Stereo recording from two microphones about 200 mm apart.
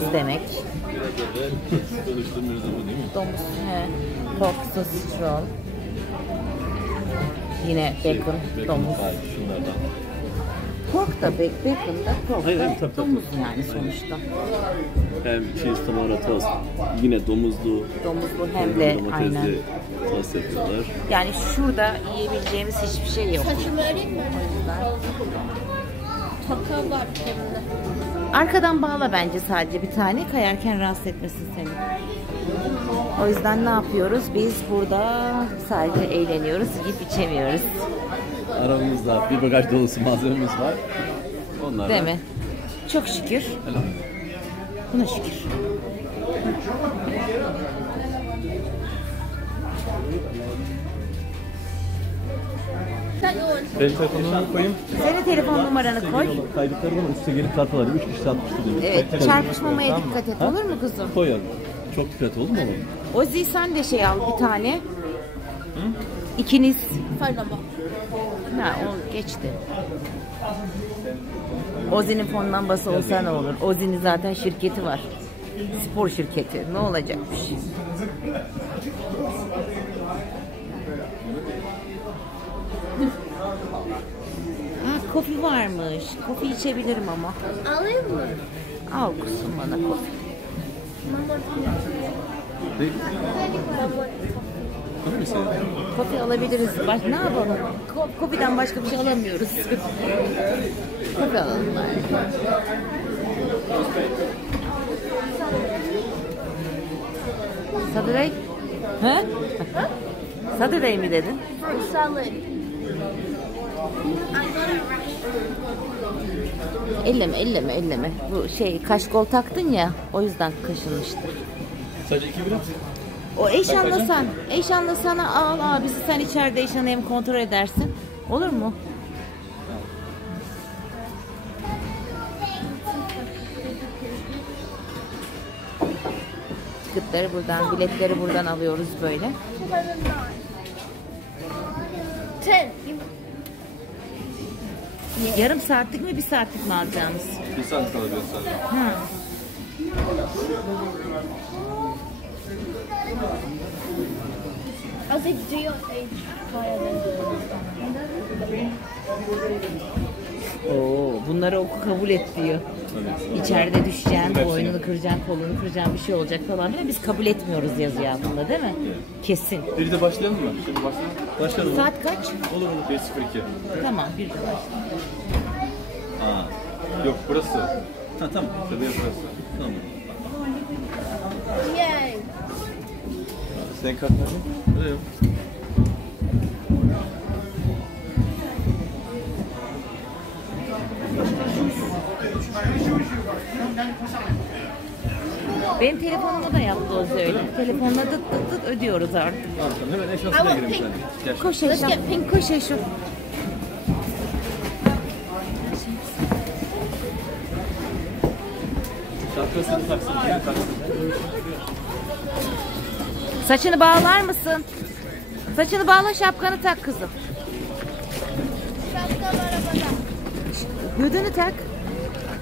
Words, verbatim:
demek. Domuz, he. Pork sausage roll. Yine bacon, bacon domuz. Pork da bacon, bacon da pork hayır, da hayır, tabii, domuz tabii. Yani sonuçta. Hem cheese tomato toast, yine domuzlu. Domuzlu hem de aynen. Toast yapıyorlar. Yani şurada yiyebileceğimiz hiçbir şey yok. Saçımı öreyim mi? Taka var kendine. Arkadan bağla bence sadece bir tane, kayarken rahatsız etmesin seni. O yüzden ne yapıyoruz? Biz burada sadece eğleniyoruz, yiyip içemiyoruz. Aramızda bir bagaj dolusu malzememiz var. Onlardan... Değil mi? Çok şükür. Buna şükür. Benim telefonumu koyayım. Senin telefon numaranı koy. Kaydıkları zaman üstte gelip tarttılar. Üç kişi tartmıştı demek. Evet, çarpışmamaya dikkat et. Olur mu kızım? Koyalım. Çok dikkat oldu mu? Ozi sen de şey al bir tane. Hı? İkiniz. Faydama. Ha, o geçti. Ozi'nin fon lambası olsa ne olur? Ozi'nin zaten şirketi var. Spor şirketi. Ne olacakmış? Ha, kofi varmış. Kofi içebilirim ama. Alayım mı? Al kuzum bana kofi. Kofi alabiliriz. Baş, ne yapalım? Ko Kofiden başka bir şey alamıyoruz. Kofi alalım bari. Saturday? Ha? Saturday mi dedin? Elleme, elleme, elleme. Bu şey, kaşkol taktın ya, o yüzden kaşınmıştır. Sadece iki biraz. O Eyşan'la sen, Eyşan'la sana al abisi, sen içeride Eyşan'ı hem kontrol edersin. Olur mu? Ticketleri buradan, biletleri buradan alıyoruz böyle. Yarım saatlik mi, bir saatlik mi alacağımız? Bir saat kalacağız sadece. Ha. Als ik drie of één ga je Oo, bunları oku kabul et diyor. Evet. İçeride düşeceksin, boynunu kıracaksın, kolunu kıracaksın, bir şey olacak falan diye biz kabul etmiyoruz yazıyor altında, değil mi? Evet. Kesin. Bir de başlayalım mı? Başlayalım. Başlayalım. Saat kaç? Olur olur. bir sıfır iki. Tamam, bir de başlayalım. Aa, yok burası. Ha tamam, tabii burası. Tamam. Yay. Senin kartın nerede? Burada yok. Benim telefonumu da yaptı o öyle. Telefonla dıt dıt dıt ödüyoruz artık. Hemen eşyasına girelim sen. Koş eşya. Koş eşya. Şapkasını taksın. Saçını bağlar mısın? Saçını bağla, şapkanı tak kızım. Şapka var arabada. Güdünü tak.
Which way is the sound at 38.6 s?
55° left (ahead or behind).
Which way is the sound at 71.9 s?
10° left (ahead or behind).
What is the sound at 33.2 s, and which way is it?
Speech, 15° right (ahead or behind).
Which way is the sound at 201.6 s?
20° left (ahead or behind).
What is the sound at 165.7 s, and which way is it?
Speech, 40° left (ahead or behind).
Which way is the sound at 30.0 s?
25° left (ahead or behind).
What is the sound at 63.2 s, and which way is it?
A woman's voice, 25° left (ahead or behind).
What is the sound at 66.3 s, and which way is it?
A woman's voice, centre (ahead or behind).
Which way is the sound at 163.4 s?
40° left (ahead or behind).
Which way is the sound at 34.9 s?
30° right (ahead or behind).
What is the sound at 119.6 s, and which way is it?
Speech, 5° right (ahead or behind).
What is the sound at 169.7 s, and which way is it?
Speech, 20° left (ahead or behind).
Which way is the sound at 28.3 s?
5° left (ahead or behind).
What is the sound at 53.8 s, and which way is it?
A woman's voice, 10° left (ahead or behind).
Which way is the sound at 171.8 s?
30° left (ahead or behind).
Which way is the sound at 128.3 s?
10° left (ahead or behind).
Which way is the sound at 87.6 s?
55° left (ahead or behind).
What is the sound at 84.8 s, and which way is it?
A woman's voice, 30° left (ahead or behind).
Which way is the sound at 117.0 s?
25° right (ahead or behind).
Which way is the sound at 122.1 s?
45° right (ahead or behind).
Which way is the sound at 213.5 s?
5° left (ahead or behind).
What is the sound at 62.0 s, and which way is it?
Speech, 45° left (ahead or behind).